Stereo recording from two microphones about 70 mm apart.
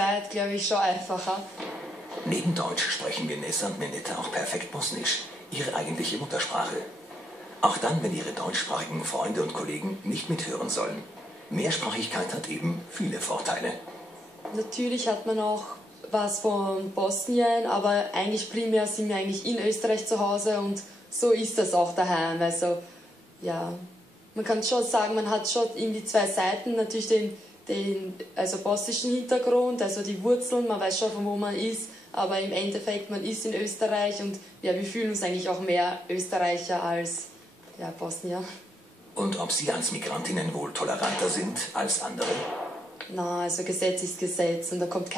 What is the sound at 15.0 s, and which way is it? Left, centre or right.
A woman's voice, centre.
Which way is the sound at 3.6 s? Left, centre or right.
Centre.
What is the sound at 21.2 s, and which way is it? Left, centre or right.
A woman's voice, centre.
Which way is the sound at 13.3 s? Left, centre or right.
Centre.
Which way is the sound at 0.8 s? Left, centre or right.
Centre.